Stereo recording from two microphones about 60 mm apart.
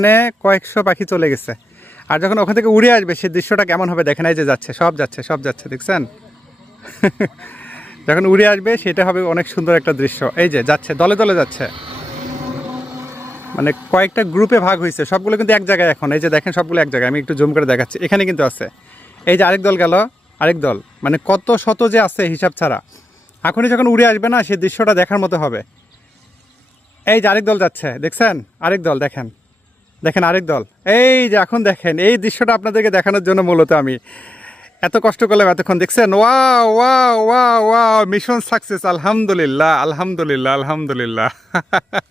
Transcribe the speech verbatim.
মানে কয়েকশো পাখি চলে গেছে। আর যখন ওখান থেকে উড়ে আসবে সেই দৃশ্যটা কেমন হবে দেখেন, এই যে যাচ্ছে, সব যাচ্ছে সব যাচ্ছে দেখছেন। যখন উড়ে আসবে সেটা হবে অনেক সুন্দর একটা দৃশ্য। এই যে যাচ্ছে, দলে দলে যাচ্ছে, মানে কয়েকটা গ্রুপে ভাগ হয়েছে, সবগুলো কিন্তু এক জায়গায় এখন। এই যে দেখেন সবগুলো এক জায়গায়, আমি একটু জুম করে দেখাচ্ছি, এখানে কিন্তু আছে। এই যে আরেক দল গেল, আরেক দল, মানে কত শত যে আছে হিসাব ছাড়া। এখনই যখন উড়ে আসবে না সেই দৃশ্যটা দেখার মতো হবে। এই যে আরেক দল যাচ্ছে দেখছেন, আরেক দল দেখেন, দেখেন আরেক দল। এই যে এখন দেখেন, এই দৃশ্যটা আপনাদেরকে দেখানোর জন্য মূলত আমি এত কষ্ট করলাম এতক্ষণ, দেখছেন। ওয়া ওয়া ওয়া ওয়া মিশন সাকসেস, আলহামদুলিল্লাহ আলহামদুলিল্লাহ আলহামদুলিল্লাহ।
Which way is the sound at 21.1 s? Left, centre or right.
Left.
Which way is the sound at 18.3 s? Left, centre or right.
Left.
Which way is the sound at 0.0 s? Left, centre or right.
Left.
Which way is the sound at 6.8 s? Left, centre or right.
Left.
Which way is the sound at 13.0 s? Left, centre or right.
Right.